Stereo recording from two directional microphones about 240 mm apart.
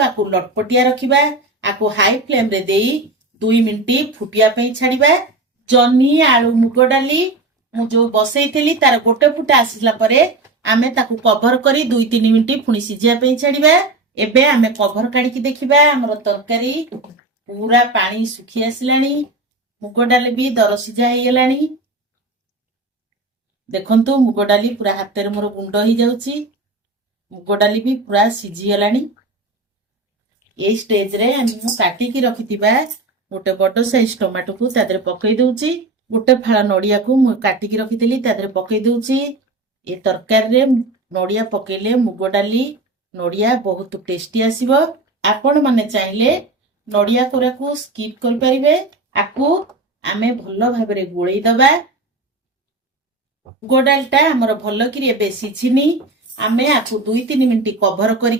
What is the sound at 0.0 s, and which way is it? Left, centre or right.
Speech, right.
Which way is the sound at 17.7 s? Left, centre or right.
Right.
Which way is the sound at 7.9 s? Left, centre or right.
Right.